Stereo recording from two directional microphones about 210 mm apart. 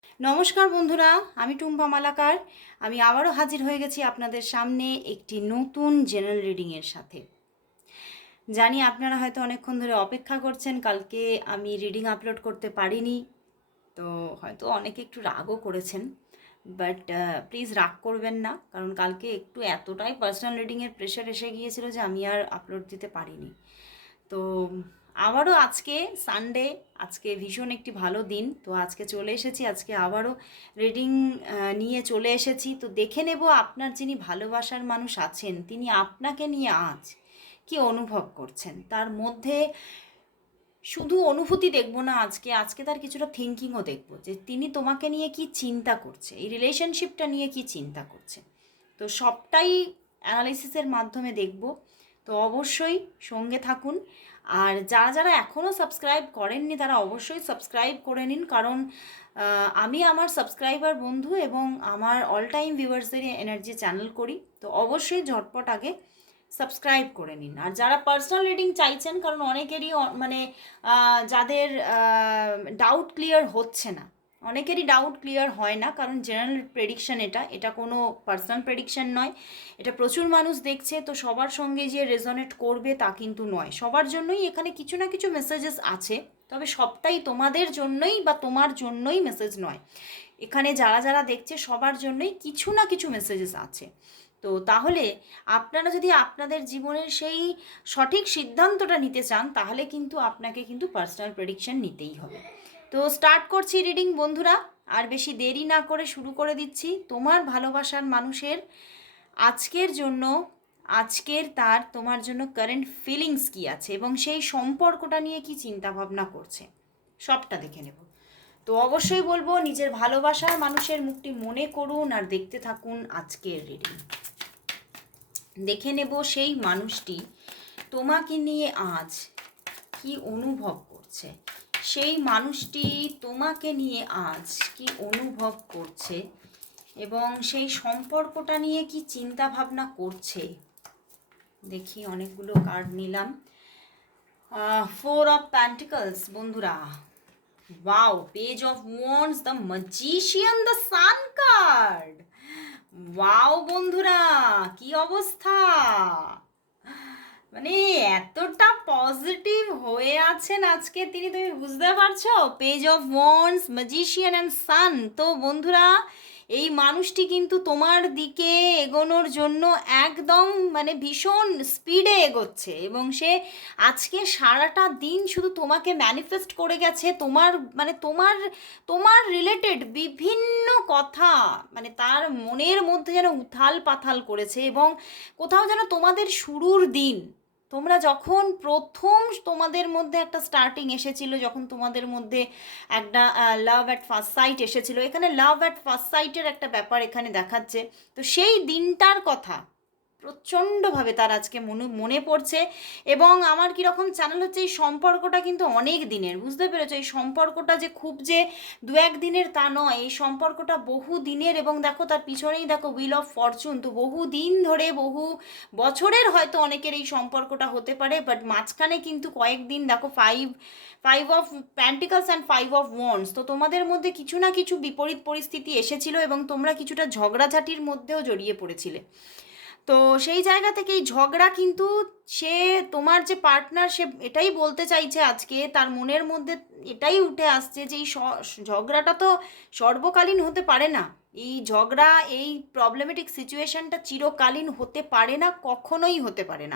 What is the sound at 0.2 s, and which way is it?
A woman's voice, 40° left (ahead or behind).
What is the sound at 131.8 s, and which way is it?
A woman's voice, 50° left (ahead or behind).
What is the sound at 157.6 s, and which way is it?
A woman's voice, 50° left (ahead or behind).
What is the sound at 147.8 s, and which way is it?
Speech, 50° left (ahead or behind).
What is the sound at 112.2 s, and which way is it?
A woman's voice, 45° left (ahead or behind).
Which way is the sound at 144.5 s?
30° left (ahead or behind).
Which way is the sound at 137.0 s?
50° left (ahead or behind).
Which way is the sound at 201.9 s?
45° left (ahead or behind).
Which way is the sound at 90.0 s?
40° left (ahead or behind).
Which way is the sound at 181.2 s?
35° left (ahead or behind).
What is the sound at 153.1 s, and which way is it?
Speech, 50° left (ahead or behind).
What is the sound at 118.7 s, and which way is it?
Speech, 45° left (ahead or behind).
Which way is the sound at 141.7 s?
40° left (ahead or behind).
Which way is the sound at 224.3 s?
40° left (ahead or behind).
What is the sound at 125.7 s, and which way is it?
A woman's voice, 45° left (ahead or behind).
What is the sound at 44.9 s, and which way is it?
A woman's voice, 40° left (ahead or behind).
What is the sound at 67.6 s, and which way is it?
A woman's voice, 35° left (ahead or behind).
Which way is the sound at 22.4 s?
40° left (ahead or behind).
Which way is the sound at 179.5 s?
35° left (ahead or behind).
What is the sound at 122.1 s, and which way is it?
A woman's voice, 40° left (ahead or behind).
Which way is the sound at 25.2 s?
45° left (ahead or behind).